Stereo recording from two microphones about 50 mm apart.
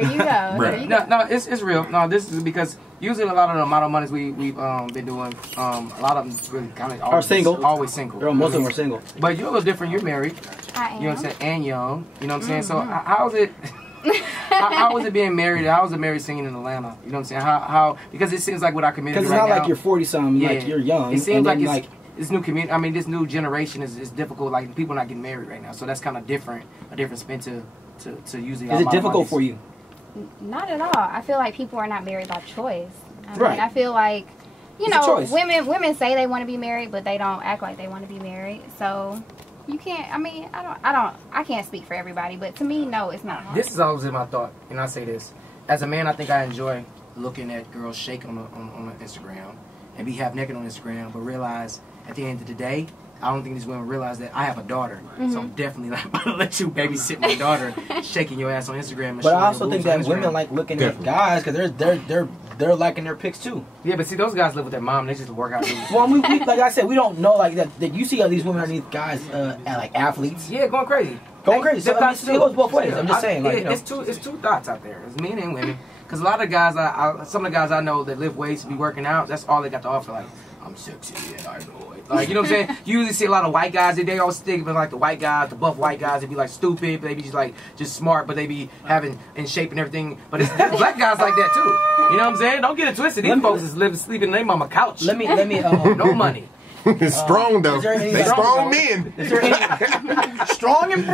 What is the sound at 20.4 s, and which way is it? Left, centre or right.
Speech, centre.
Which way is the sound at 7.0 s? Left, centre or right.
Right.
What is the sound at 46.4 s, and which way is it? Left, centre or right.
A woman's voice, centre.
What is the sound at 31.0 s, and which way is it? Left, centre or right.
A woman's voice, centre.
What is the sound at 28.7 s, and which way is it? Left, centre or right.
Speech, right.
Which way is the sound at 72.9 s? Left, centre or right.
Centre.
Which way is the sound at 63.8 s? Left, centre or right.
Left.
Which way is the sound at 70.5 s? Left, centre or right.
Left.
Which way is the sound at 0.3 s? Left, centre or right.
Centre.